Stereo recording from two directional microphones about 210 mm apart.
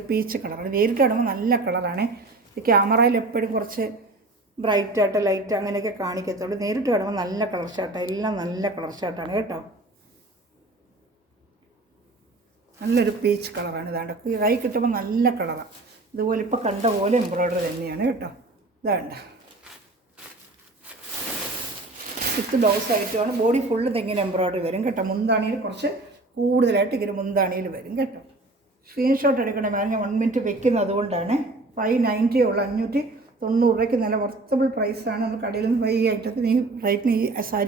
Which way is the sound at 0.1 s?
45° right (ahead or behind).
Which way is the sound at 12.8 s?
50° right (ahead or behind).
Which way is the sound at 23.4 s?
30° right (ahead or behind).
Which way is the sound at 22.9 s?
45° right (ahead or behind).